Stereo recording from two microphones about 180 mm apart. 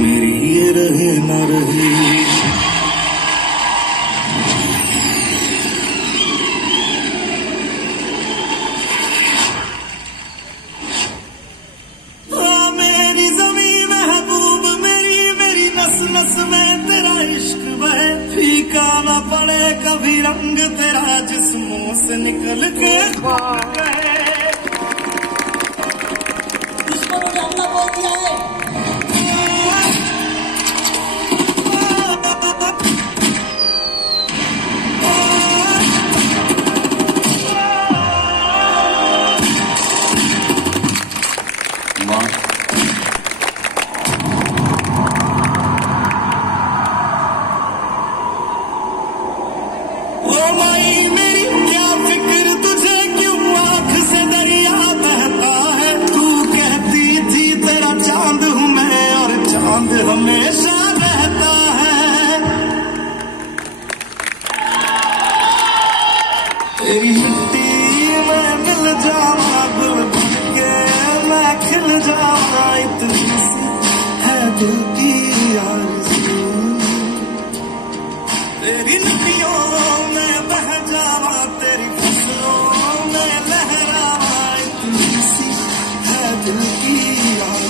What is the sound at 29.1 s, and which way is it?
Music, 25° right (ahead or behind).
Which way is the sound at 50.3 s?
30° right (ahead or behind).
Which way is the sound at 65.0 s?
25° right (ahead or behind).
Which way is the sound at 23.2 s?
15° right (ahead or behind).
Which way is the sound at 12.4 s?
25° right (ahead or behind).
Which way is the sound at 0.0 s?
30° right (ahead or behind).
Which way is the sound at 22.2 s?
30° right (ahead or behind).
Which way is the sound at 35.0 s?
30° right (ahead or behind).